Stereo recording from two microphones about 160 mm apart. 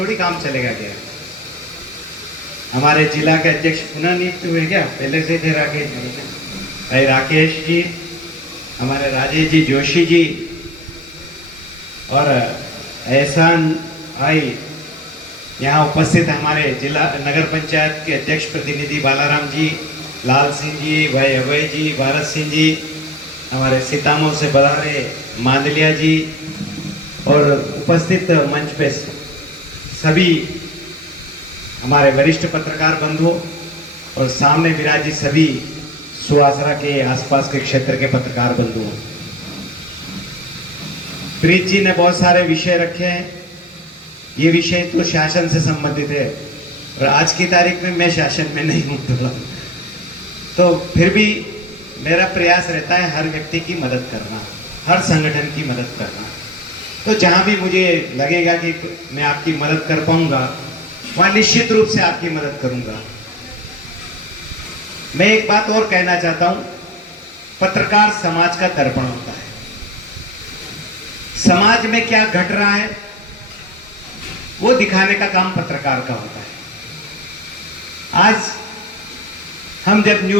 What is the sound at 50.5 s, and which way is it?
Speech, 70° left (ahead or behind).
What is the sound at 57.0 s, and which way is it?
A man's voice, 55° left (ahead or behind).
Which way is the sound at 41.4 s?
60° left (ahead or behind).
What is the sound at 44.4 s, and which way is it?
A man's voice, 65° left (ahead or behind).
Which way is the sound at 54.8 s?
55° left (ahead or behind).